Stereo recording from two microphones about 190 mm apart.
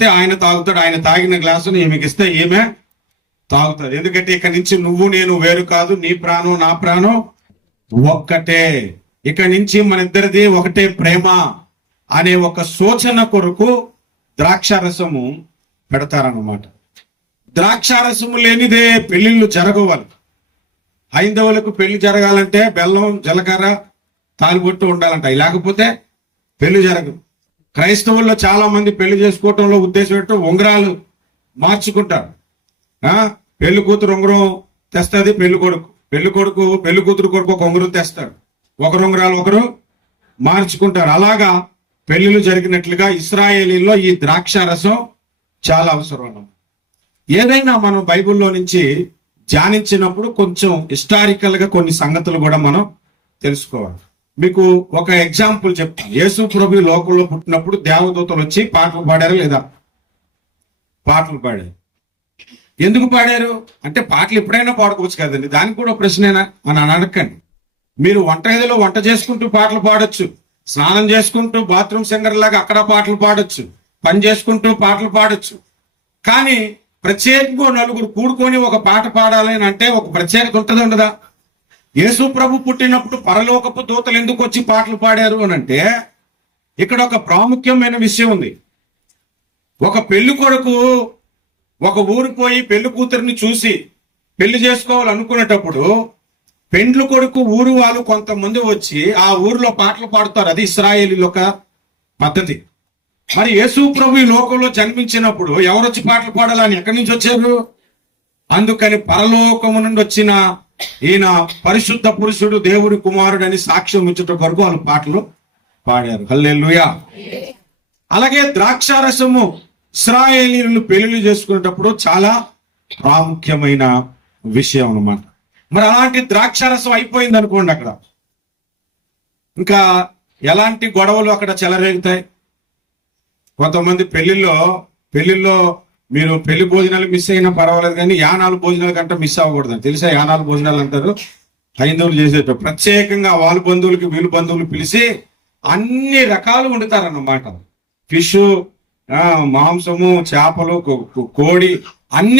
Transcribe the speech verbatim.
ఆయన తాగుతాడు. ఆయన తాగిన గ్లాసును ఈమెకి ఇస్తే ఈమె తాగుతాడు. ఎందుకంటే ఇక్కడి నుంచి నువ్వు నేను వేరు కాదు, నీ ప్రాణం నా ప్రాణం ఒక్కటే. ఇక్కడి నుంచి మన ఇద్దరిది ఒకటే ప్రేమ అనే ఒక సూచన కొరకు ద్రాక్షారసము పెడతారన్నమాట. ద్రాక్షారసము లేనిదే పెళ్లిళ్ళు జరగవాలి. హైందవులకు పెళ్లి జరగాలంటే బెల్లం, జీలకర్ర, తాలిబొట్టు ఉండాలంట. లేకపోతే పెళ్లి జరగదు. క్రైస్తవుల్లో చాలా మంది పెళ్లి చేసుకోవటంలో ఉద్దేశం ఏంటో ఉంగరాలు మార్చుకుంటారు. ఆ పెళ్లి కూతురు ఉంగరం తెస్తుంది పెళ్లి కొడుకు, పెళ్లి కొడుకు పెళ్లి కూతురు కొడుకు ఒక ఉంగరం తెస్తాడు. ఒకరు ఉంగరాలు ఒకరు మార్చుకుంటారు. అలాగా పెళ్లిళ్ళు జరిగినట్లుగా ఇశ్రాయేలీల్లో ఈ ద్రాక్షారసం చాలా అవసరం. ఏదైనా మనం బైబిల్లో నుంచి ధ్యానించినప్పుడు కొంచెం హిస్టారికల్ గా కొన్ని సంగతులు కూడా మనం తెలుసుకోవాలి. మీకు ఒక ఎగ్జాంపుల్ చెప్తాను. యేసు ప్రభు లోకంలో పుట్టినప్పుడు దేవదూతలు వచ్చి పాటలు పాడారు లేదా? పాటలు పాడారు. ఎందుకు పాడారు అంటే పాటలు ఎప్పుడైనా పాడుకోవచ్చు కదండి, దానికి కూడా ప్రశ్నేనా అని అడగండి. మీరు వంట గదిలో వంట చేసుకుంటూ పాటలు పాడొచ్చు, స్నానం చేసుకుంటూ బాత్రూమ్ సింగర్ లాగా అక్కడ పాటలు పాడొచ్చు, పని చేసుకుంటూ పాటలు పాడొచ్చు. కానీ ప్రత్యేకంగా నలుగురు కూడుకొని ఒక పాట పాడాలని అంటే ఒక ప్రత్యేకత ఉంటుంది ఉండదా? యేసు ప్రభు పుట్టినప్పుడు పరలోకపు దూతలు ఎందుకు వచ్చి పాటలు పాడారు అని అంటే ఇక్కడ ఒక ప్రాముఖ్యమైన విషయం ఉంది. ఒక పెళ్లి కొడుకు ఒక ఊరికి పోయి పెళ్లి కూతురిని చూసి పెళ్లి చేసుకోవాలనుకునేటప్పుడు పెండ్లు కొడుకు ఊరు వాళ్ళు కొంతమంది వచ్చి ఆ ఊరిలో పాటలు పాడుతారు. అది ఇశ్రాయేలీల ఒక పద్ధతి. మరి యేసు ప్రభు ఈ లోకంలో జన్మించినప్పుడు ఎవరు వచ్చి పాటలు పాడాలని ఎక్కడి నుంచి వచ్చారు? అందుకని పరలోకము నుండి వచ్చిన ఈయన పరిశుద్ధ పురుషుడు దేవుడి కుమారుడు అని సాక్ష్యం ఇచ్చుట కొరకు వాళ్ళు పాటలు పాడారు. హల్లెలూయా. అలాగే ద్రాక్షారసము ఇశ్రాయేలీయులను పెళ్లి చేసుకునేటప్పుడు చాలా ప్రాముఖ్యమైన విషయం అన్నమాట. మరి అలాంటి ద్రాక్షారసం అయిపోయింది అనుకోండి, అక్కడ ఇంకా ఎలాంటి గొడవలు అక్కడ చెలరేగుతాయి. కొంతమంది పెళ్లిల్లో పెళ్లిల్లో మీరు పెళ్లి భోజనాలు మిస్ అయినా పర్వాలేదు, కానీ యానాలు భోజనాల కంటే మిస్ అవ్వకూడదు. తెలుసా? యానాలు భోజనాలు అంటారు హైందవులు చేసేట. ప్రత్యేకంగా వాళ్ళ బంధువులకి వీళ్ళు బంధువులు పిలిచి అన్ని రకాలు వండుతారన్నమాట. ఫిష్, మాంసము, చేపలు, కోడి అన్ని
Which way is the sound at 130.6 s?
60° right (ahead or behind).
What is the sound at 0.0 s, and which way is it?
A man's voice, 65° right (ahead or behind).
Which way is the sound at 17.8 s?
60° right (ahead or behind).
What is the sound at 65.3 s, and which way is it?
Speech, 65° right (ahead or behind).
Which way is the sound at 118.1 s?
60° right (ahead or behind).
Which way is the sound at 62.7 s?
65° right (ahead or behind).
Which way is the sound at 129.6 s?
65° right (ahead or behind).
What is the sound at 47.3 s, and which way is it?
Speech, 60° right (ahead or behind).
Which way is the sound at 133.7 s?
65° right (ahead or behind).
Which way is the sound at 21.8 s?
60° right (ahead or behind).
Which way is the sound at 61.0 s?
60° right (ahead or behind).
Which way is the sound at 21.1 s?
65° right (ahead or behind).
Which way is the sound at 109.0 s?
60° right (ahead or behind).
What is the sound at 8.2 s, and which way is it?
A man's voice, 60° right (ahead or behind).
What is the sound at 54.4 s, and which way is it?
Speech, 60° right (ahead or behind).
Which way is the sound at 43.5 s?
60° right (ahead or behind).